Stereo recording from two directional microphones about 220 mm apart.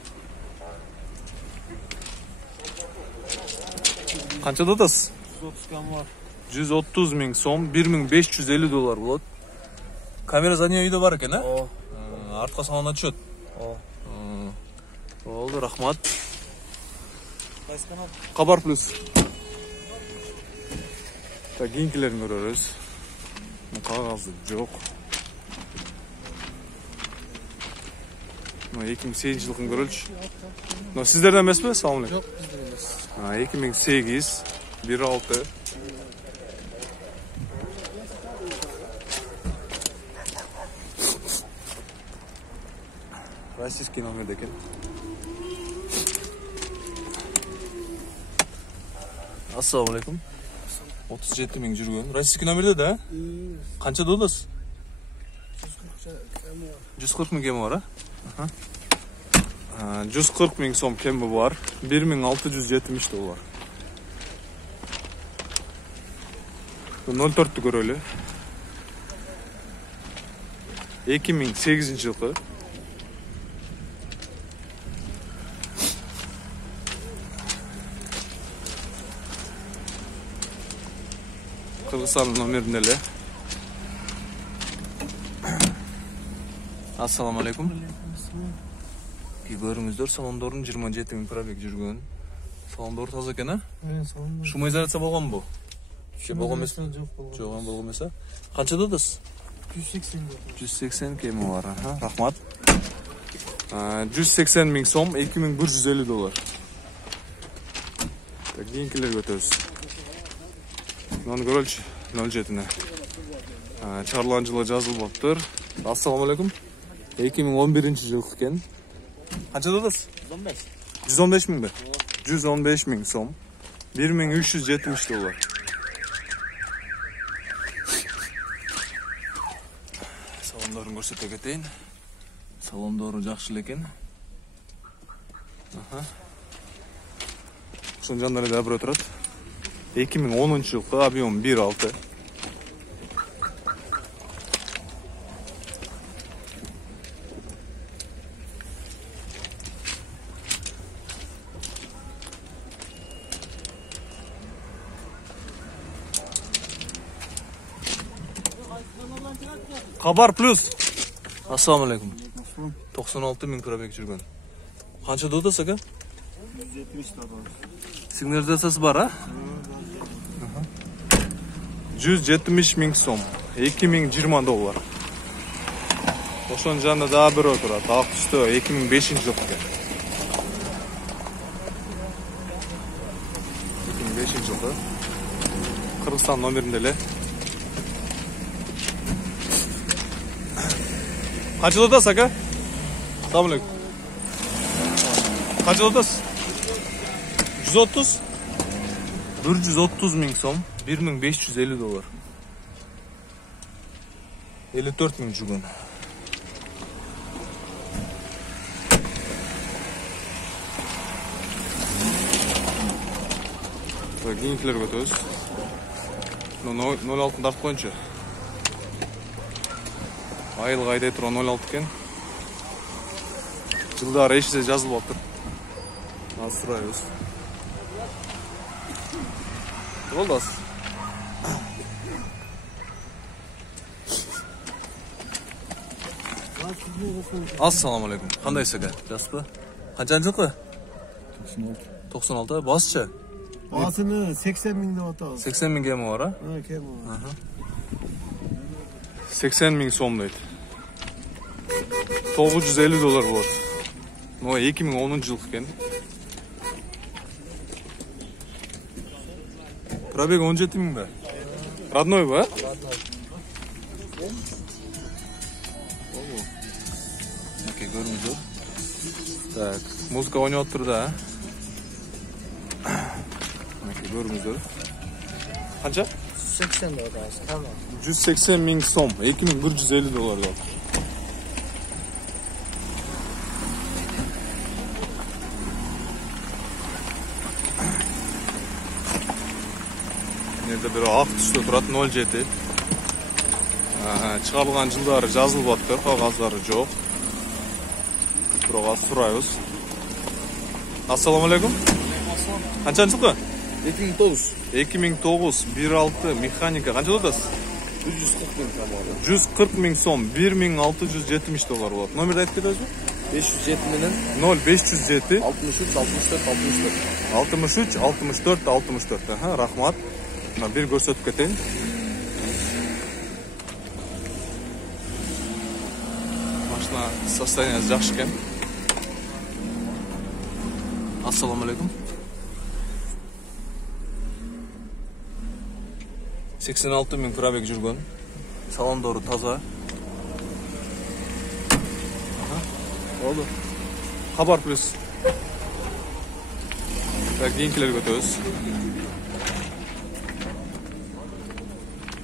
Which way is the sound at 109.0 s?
10° left (ahead or behind).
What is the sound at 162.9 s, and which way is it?
Speech, centre (ahead or behind).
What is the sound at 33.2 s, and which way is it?
Speech, 10° left (ahead or behind).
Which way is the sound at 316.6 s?
45° left (ahead or behind).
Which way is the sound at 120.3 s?
40° left (ahead or behind).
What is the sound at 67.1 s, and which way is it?
Speech, 10° left (ahead or behind).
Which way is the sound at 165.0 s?
30° left (ahead or behind).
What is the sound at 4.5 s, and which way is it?
Speech, 10° right (ahead or behind).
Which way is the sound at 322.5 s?
50° left (ahead or behind).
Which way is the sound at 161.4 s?
Centre (ahead or behind).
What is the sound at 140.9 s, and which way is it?
Speech, 5° left (ahead or behind).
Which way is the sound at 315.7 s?
20° right (ahead or behind).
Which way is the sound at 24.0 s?
10° left (ahead or behind).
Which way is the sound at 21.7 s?
15° left (ahead or behind).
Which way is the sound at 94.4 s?
5° right (ahead or behind).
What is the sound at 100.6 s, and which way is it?
Speech, centre (ahead or behind).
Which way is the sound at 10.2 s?
10° left (ahead or behind).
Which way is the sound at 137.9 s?
15° left (ahead or behind).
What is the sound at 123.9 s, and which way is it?
Car alarm, 10° left (ahead or behind).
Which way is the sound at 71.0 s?
Centre (ahead or behind).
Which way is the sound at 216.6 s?
Centre (ahead or behind).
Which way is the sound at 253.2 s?
50° right (ahead or behind).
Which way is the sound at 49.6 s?
Centre (ahead or behind).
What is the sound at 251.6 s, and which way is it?
Toot, 50° right (ahead or behind).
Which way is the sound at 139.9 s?
5° left (ahead or behind).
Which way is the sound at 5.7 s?
35° right (ahead or behind).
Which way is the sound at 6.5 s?
Centre (ahead or behind).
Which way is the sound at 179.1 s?
40° right (ahead or behind).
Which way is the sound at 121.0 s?
15° left (ahead or behind).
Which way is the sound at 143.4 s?
40° right (ahead or behind).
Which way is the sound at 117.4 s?
20° right (ahead or behind).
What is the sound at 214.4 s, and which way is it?
Speech, 10° left (ahead or behind).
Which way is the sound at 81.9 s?
Centre (ahead or behind).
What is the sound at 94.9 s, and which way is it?
A man's voice, 10° left (ahead or behind).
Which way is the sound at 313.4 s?
35° right (ahead or behind).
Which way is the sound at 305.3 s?
Centre (ahead or behind).